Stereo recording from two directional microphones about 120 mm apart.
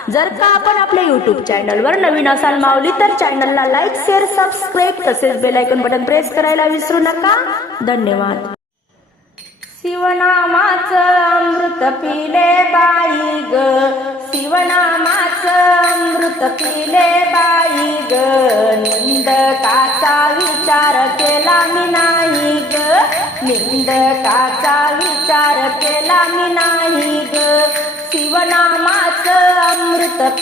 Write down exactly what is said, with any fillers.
जर का आपण आपल्या युट्यूब चॅनलवर नवीन असाल माऊली तर चॅनलला लाईक शेअर सबस्क्राईब तसेच बेल आयकॉन बटन प्रेस करायला विसरू नका. धन्यवाद. शिवनामाचं अमृत पिले बाई ग, शिवनामाचं अमृत पिले बाई ग, निंदकाचा विचार केला मी नाही ग, निंदकाचा विचार केला मी नाही ग, शिवनामाचं अमृत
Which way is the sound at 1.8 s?
10° left (ahead or behind).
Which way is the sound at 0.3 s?
60° left (ahead or behind).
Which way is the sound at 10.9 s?
5° left (ahead or behind).